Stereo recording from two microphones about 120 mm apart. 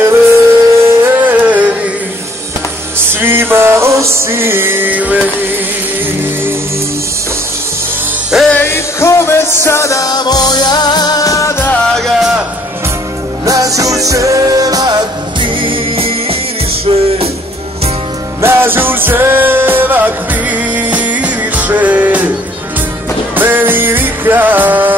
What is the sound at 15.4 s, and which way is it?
Music, 45° right (ahead or behind).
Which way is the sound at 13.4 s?
30° right (ahead or behind).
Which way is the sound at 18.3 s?
20° right (ahead or behind).